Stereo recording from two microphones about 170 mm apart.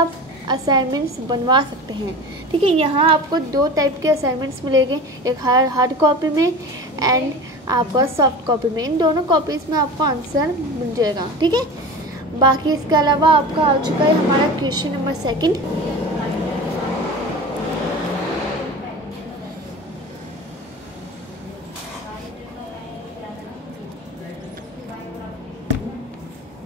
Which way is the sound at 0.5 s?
25° right (ahead or behind).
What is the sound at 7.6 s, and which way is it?
A woman's voice, 20° right (ahead or behind).